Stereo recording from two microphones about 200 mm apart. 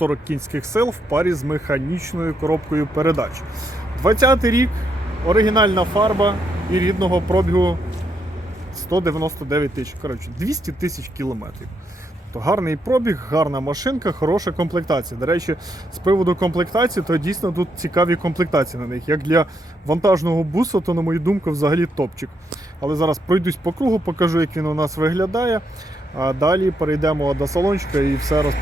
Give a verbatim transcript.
сорок кінських сил в парі з механічною коробкою передач. двадцятий рік, оригінальна фарба і рідного пробігу сто дев'яносто дев'ять тисяч, коротше, двісті тисяч кілометрів. То гарний пробіг, гарна машинка, хороша комплектація. До речі, з приводу комплектації, то дійсно тут цікаві комплектації на них. Як для вантажного буса, то, на мою думку, взагалі топчик. Але зараз пройдусь по кругу, покажу, як він у нас виглядає. А далі перейдемо до салончика і все розповідемо.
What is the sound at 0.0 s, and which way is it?
A man's voice, 10° right (ahead or behind).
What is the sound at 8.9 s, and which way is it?
Speech, 15° right (ahead or behind).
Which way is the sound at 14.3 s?
20° right (ahead or behind).